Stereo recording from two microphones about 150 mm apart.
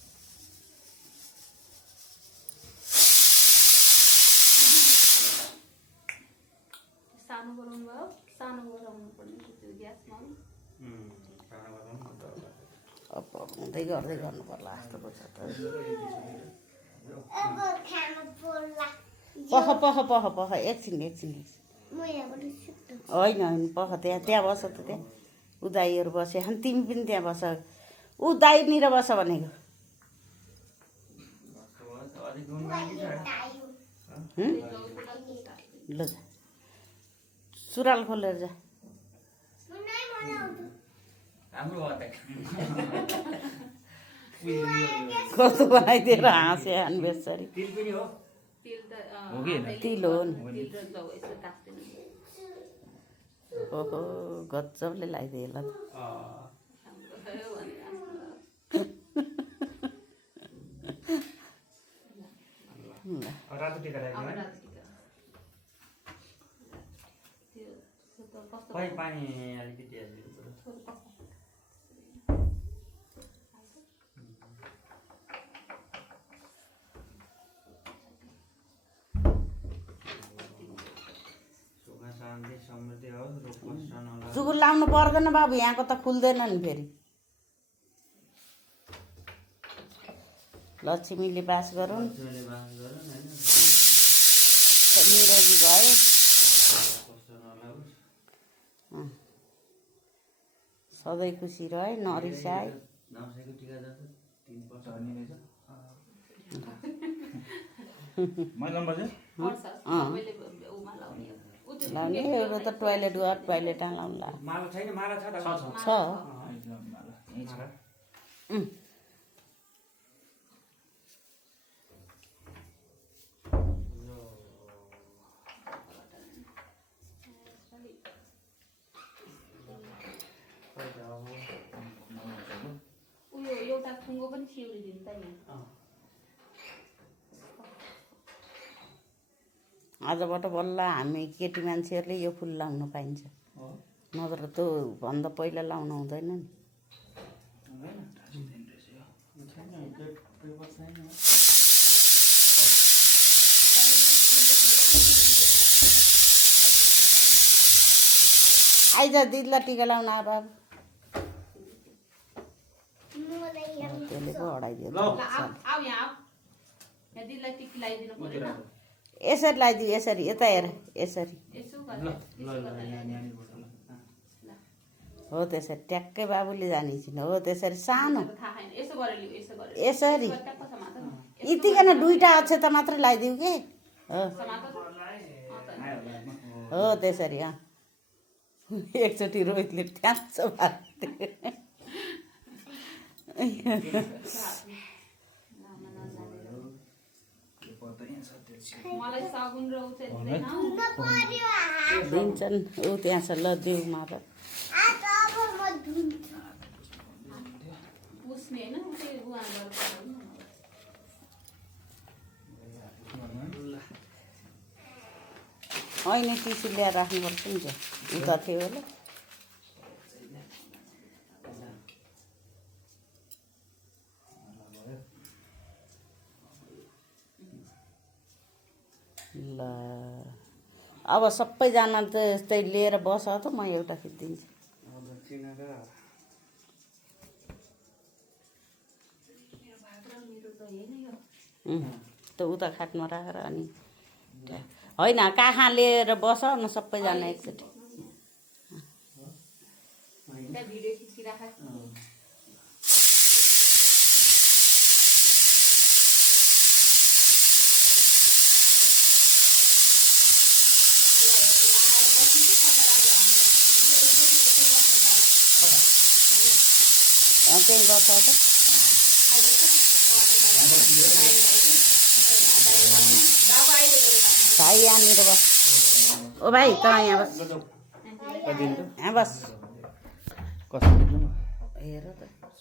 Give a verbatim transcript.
सानो गरम भयो सानो गराउनु पर्ने त्यो ग्यासमा सानो गराउनु अब हुँदै गर्दै गर्नु पर्ला जस्तो छ त अब खानु पर्ला पख पख पख पख एकछिन एकछिन म यहाँबाट छिट्टो होइन होइन पख त्यहाँ त्यहाँ बस त त्यहाँ उदाईहरू बसे अनि तिमी पनि त्यहाँ बस उदाईनिर बस भनेको ल जा सुराल खोलेर जा कस्तो बनाइदिएर हाँसे हान बेसरी तिल हो नि ओहो गजबले लगाइदिए ल रातो टिका लगाइदियो खै पानी अलिकति सुगुर लाउनु पर्दैन बाबु यहाँको त खुल्दैन नि फेरि लक्ष्मीले बास गरून् निरोगी भयो सधैँ खुसी रहे नरिसाए लाउने एउटा त टोइलेट गएर टोइलेट लाउनु छ एउटा खुङ्गो पनि सिउरिदिनु त यहाँ आजबाट बल्ल हामी केटी मान्छेहरूले यो फुल लाउन पाइन्छ नत्र त भन्दा पहिला लाउन हुँदैन नि आइज दिदीलाई टिका लाउन आ बाबु त्यसले पो हडाइदियो यसरी लगाइदियो यसरी यता हेर यसरी हो त्यसरी ट्याक्कै बाबुले जानेछिन् हो त्यसरी सानो यसरी यतिकन दुईटा अक्षता मात्रै लगाइदिउ के हो त्यसरी अँ एकचोटि रोहितले ट्याच्छ भाग्थ्यो दिन्छन् ऊ त्यहाँ छ ल देऊ माता होइन टिसु ल्याएर राख्नुपर्छ नि त उता थियो होला ल अब सबैजना त यस्तै लिएर बस त म एउटा खिचिदिन्छु त उता खाटमा राखेर अनि होइन कहाँ लिएर बस न सबैजना एकचोटि त्यही बस त भाइ यहाँनिर बस ओ भाइ त यहाँ बस यहाँ बस हेर त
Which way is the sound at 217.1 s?
Centre (ahead or behind).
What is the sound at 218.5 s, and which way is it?
A woman's voice, 20° left (ahead or behind).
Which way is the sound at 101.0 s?
20° left (ahead or behind).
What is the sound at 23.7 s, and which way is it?
A woman's voice, 15° left (ahead or behind).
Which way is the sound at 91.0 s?
20° left (ahead or behind).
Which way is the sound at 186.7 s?
25° left (ahead or behind).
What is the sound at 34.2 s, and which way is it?
Speech, 15° left (ahead or behind).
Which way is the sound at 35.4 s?
10° left (ahead or behind).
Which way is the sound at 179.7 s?
25° left (ahead or behind).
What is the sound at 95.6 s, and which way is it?
Sizzle, centre (ahead or behind).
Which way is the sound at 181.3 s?
20° left (ahead or behind).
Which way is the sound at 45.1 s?
15° left (ahead or behind).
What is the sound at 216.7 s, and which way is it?
A woman's voice, 20° left (ahead or behind).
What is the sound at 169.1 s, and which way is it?
A woman's voice, 20° left (ahead or behind).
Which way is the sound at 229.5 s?
20° left (ahead or behind).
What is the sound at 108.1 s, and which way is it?
A woman's voice, 20° left (ahead or behind).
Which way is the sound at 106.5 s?
20° left (ahead or behind).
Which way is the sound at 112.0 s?
20° left (ahead or behind).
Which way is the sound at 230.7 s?
25° left (ahead or behind).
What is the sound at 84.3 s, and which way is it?
A man's voice, 20° left (ahead or behind).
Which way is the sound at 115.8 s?
30° left (ahead or behind).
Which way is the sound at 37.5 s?
10° left (ahead or behind).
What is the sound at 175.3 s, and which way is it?
A woman's voice, 20° left (ahead or behind).